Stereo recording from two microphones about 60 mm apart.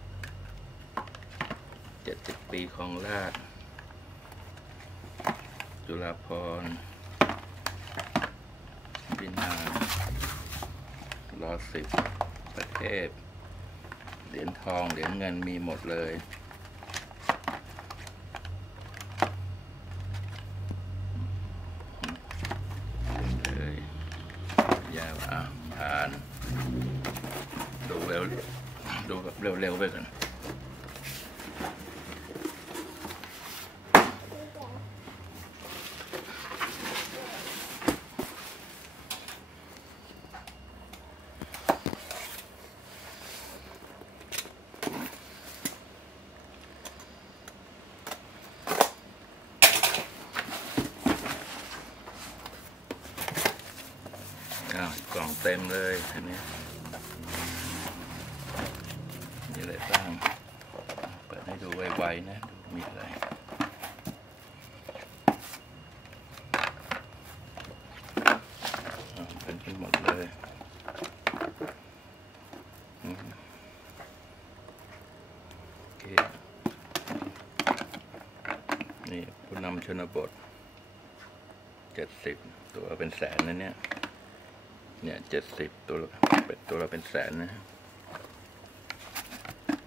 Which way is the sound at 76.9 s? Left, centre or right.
Centre.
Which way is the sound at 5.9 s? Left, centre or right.
Left.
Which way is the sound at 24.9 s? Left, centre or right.
Centre.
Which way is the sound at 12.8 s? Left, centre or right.
Centre.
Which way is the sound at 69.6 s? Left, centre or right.
Centre.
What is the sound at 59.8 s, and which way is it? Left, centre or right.
Sewing machine, centre.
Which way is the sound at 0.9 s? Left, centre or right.
Centre.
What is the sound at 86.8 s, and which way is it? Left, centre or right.
Speech, centre.